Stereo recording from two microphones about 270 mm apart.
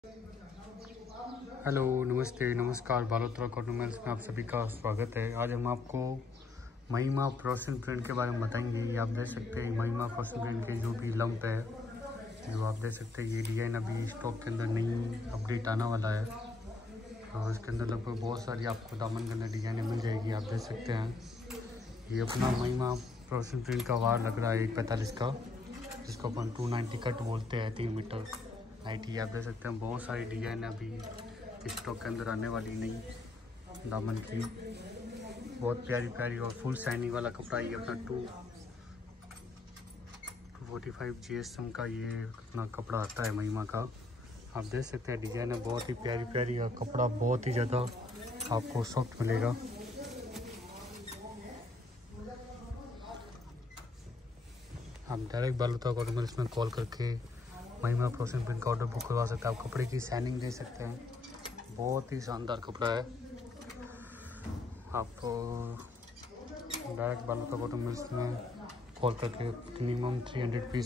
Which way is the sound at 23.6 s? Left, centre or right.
Centre.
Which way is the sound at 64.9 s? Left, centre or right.
Centre.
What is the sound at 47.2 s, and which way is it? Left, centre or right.
Speech, right.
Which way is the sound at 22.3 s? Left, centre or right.
Centre.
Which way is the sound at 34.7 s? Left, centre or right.
Right.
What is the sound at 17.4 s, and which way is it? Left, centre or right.
A man's voice, centre.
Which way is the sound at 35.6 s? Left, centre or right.
Centre.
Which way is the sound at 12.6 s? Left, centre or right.
Centre.